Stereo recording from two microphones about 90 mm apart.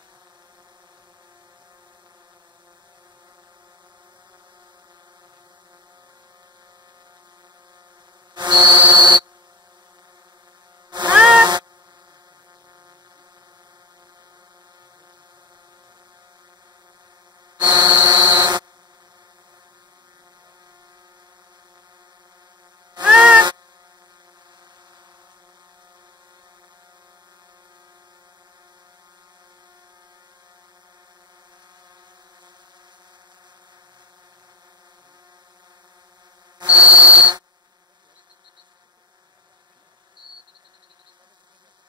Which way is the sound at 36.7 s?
60° right (ahead or behind).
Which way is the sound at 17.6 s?
55° right (ahead or behind).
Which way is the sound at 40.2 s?
60° right (ahead or behind).